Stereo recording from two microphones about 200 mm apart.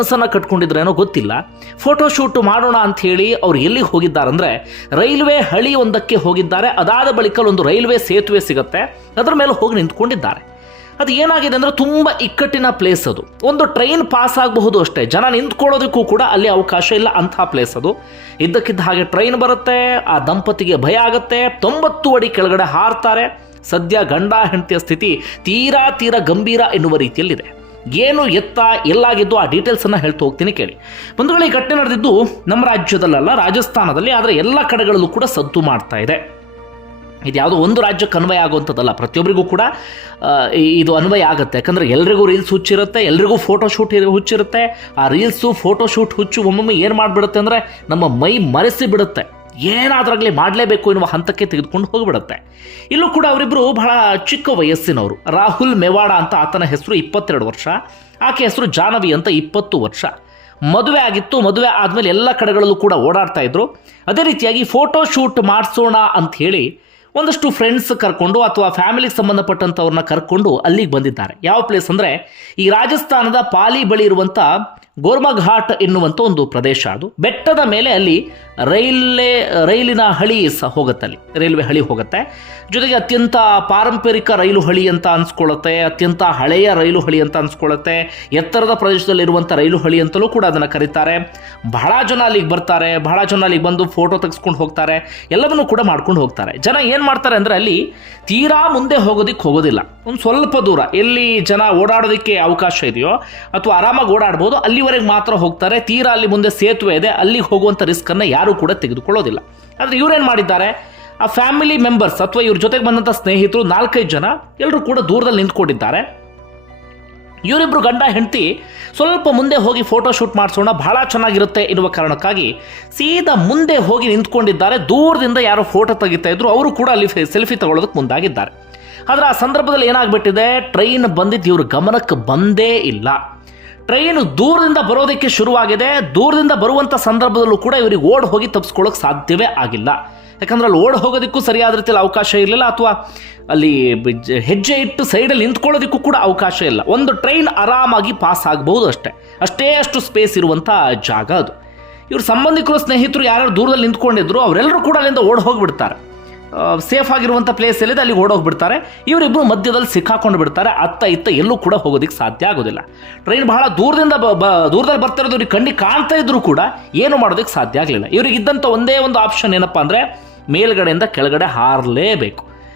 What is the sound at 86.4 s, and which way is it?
A man's voice, 20° left (ahead or behind).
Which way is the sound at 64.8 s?
20° left (ahead or behind).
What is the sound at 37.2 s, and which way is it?
A man's voice, 20° left (ahead or behind).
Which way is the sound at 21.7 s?
15° left (ahead or behind).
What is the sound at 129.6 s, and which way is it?
Speech, 15° left (ahead or behind).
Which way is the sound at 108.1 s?
25° left (ahead or behind).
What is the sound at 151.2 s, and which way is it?
A man's voice, 25° left (ahead or behind).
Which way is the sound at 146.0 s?
20° left (ahead or behind).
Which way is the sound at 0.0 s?
15° left (ahead or behind).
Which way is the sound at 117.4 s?
25° left (ahead or behind).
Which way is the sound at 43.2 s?
20° left (ahead or behind).